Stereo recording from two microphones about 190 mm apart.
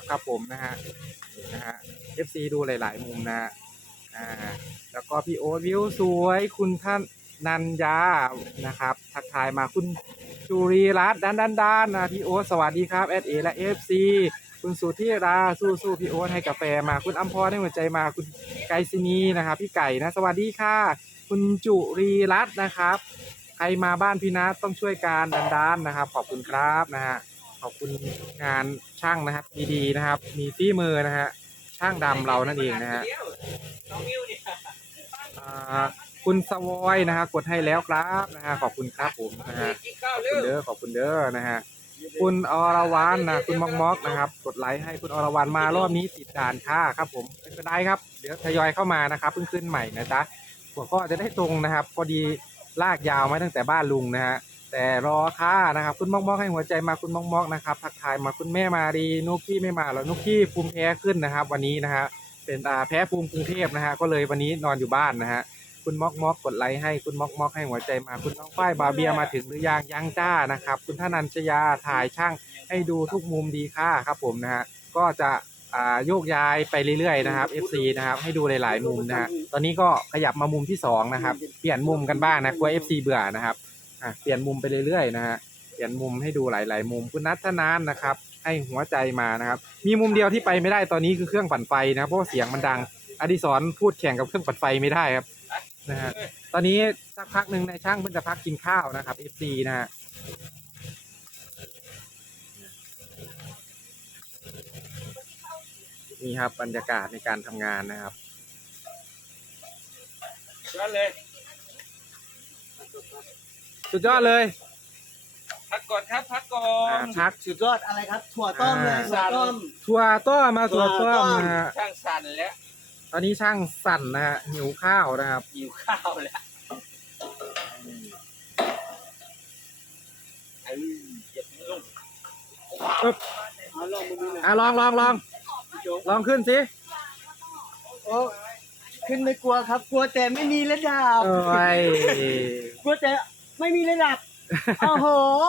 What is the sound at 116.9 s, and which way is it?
Cricket, 5° right (ahead or behind).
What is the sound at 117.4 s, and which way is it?
Speech, 10° left (ahead or behind).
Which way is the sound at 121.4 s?
15° left (ahead or behind).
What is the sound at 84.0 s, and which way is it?
Speech, 10° left (ahead or behind).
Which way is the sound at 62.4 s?
Centre (ahead or behind).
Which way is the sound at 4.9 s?
Centre (ahead or behind).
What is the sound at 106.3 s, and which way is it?
Speech, centre (ahead or behind).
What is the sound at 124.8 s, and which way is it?
Speech, 15° left (ahead or behind).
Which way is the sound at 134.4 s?
25° left (ahead or behind).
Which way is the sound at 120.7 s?
5° left (ahead or behind).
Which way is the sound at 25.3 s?
10° left (ahead or behind).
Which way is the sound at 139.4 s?
5° left (ahead or behind).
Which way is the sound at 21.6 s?
5° left (ahead or behind).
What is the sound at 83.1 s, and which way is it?
Speech, centre (ahead or behind).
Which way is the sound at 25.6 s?
Centre (ahead or behind).